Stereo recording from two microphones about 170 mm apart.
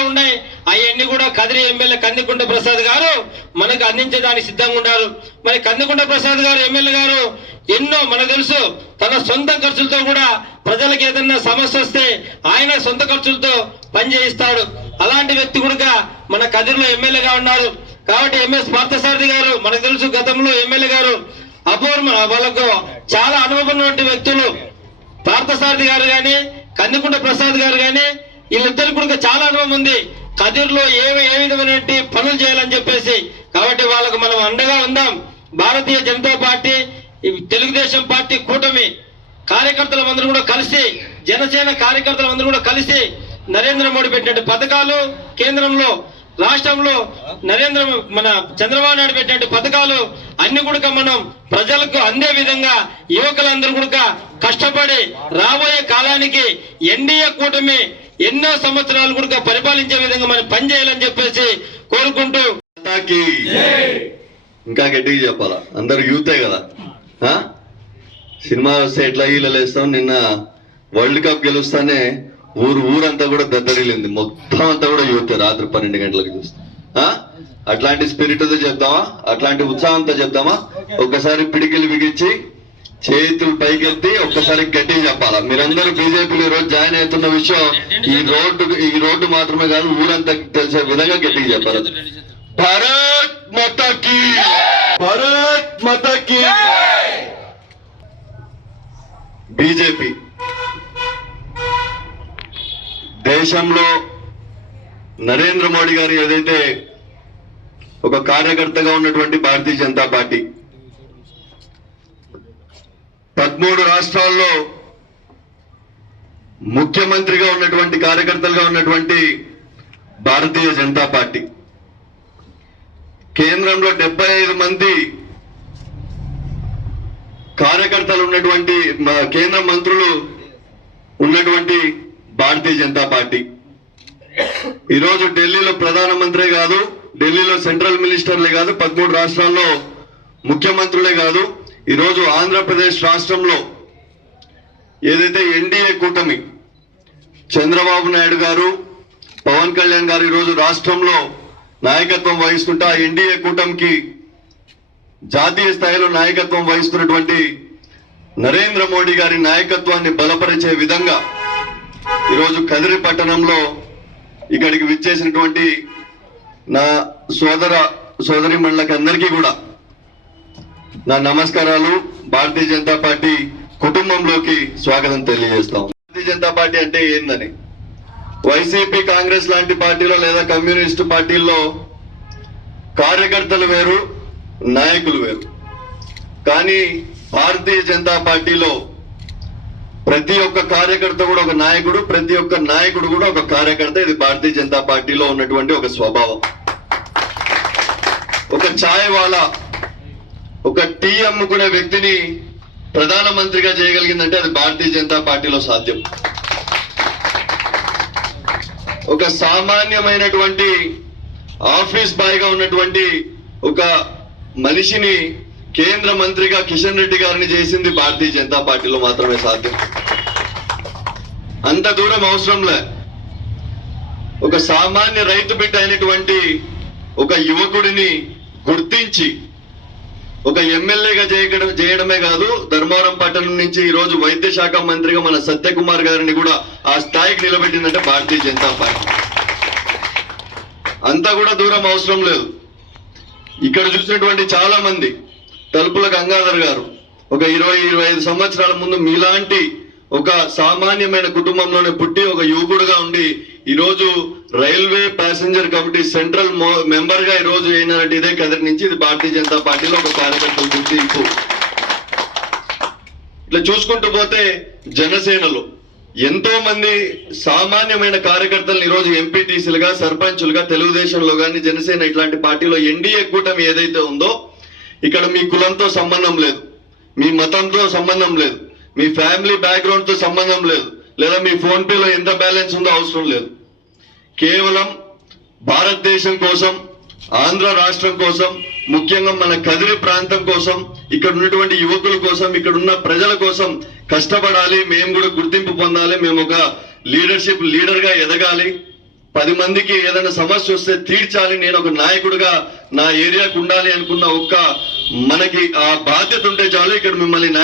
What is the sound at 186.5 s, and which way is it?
A man's voice, 45° right (ahead or behind).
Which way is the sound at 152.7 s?
50° right (ahead or behind).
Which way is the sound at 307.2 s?
45° right (ahead or behind).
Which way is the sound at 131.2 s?
45° right (ahead or behind).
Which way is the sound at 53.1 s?
35° right (ahead or behind).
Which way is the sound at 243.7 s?
50° right (ahead or behind).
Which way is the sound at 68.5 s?
50° right (ahead or behind).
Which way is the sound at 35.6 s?
45° right (ahead or behind).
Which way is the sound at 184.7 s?
40° right (ahead or behind).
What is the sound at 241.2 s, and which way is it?
A man's voice, 50° right (ahead or behind).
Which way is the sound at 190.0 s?
45° right (ahead or behind).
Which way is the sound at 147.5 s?
50° right (ahead or behind).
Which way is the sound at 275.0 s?
50° right (ahead or behind).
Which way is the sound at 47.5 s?
40° right (ahead or behind).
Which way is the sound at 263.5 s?
55° right (ahead or behind).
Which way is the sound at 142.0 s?
45° right (ahead or behind).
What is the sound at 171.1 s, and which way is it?
A man's voice, 45° right (ahead or behind).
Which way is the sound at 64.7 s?
50° right (ahead or behind).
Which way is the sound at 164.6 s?
50° right (ahead or behind).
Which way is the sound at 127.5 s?
45° right (ahead or behind).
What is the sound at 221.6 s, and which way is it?
A man's voice, 45° right (ahead or behind).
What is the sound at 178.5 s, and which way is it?
A man's voice, 40° right (ahead or behind).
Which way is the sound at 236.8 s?
45° right (ahead or behind).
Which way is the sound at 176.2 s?
40° right (ahead or behind).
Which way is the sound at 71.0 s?
50° right (ahead or behind).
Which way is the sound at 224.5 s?
45° right (ahead or behind).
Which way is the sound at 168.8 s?
45° right (ahead or behind).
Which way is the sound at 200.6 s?
45° right (ahead or behind).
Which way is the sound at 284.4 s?
45° right (ahead or behind).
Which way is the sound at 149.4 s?
45° right (ahead or behind).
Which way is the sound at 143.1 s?
45° right (ahead or behind).